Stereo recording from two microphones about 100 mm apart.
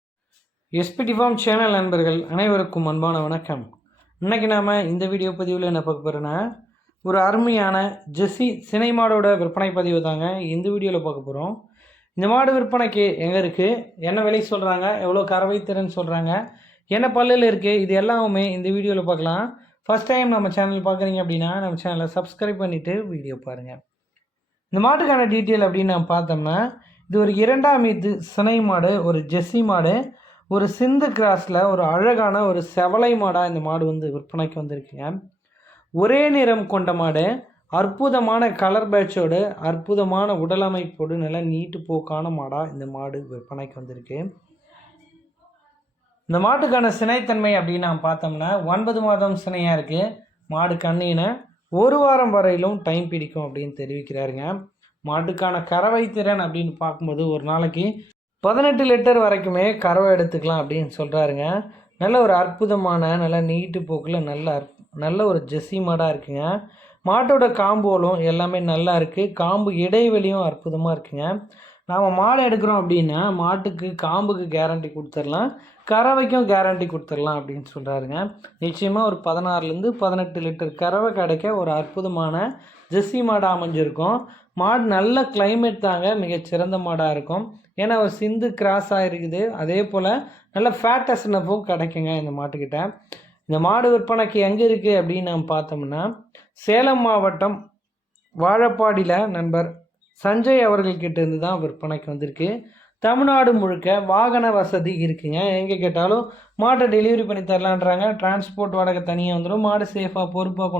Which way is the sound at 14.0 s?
35° left (ahead or behind).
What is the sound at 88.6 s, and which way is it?
Speech, 20° left (ahead or behind).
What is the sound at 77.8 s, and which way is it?
Speech, 40° left (ahead or behind).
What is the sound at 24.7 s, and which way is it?
Speech, 45° left (ahead or behind).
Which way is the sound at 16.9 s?
20° left (ahead or behind).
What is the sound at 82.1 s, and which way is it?
Speech, 30° left (ahead or behind).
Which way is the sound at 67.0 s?
25° left (ahead or behind).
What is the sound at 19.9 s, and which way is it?
A man's voice, 30° left (ahead or behind).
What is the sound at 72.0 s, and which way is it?
A man's voice, 50° left (ahead or behind).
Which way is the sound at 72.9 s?
35° left (ahead or behind).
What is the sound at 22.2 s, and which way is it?
Speech, 15° left (ahead or behind).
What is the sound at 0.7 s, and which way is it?
Speech, 20° left (ahead or behind).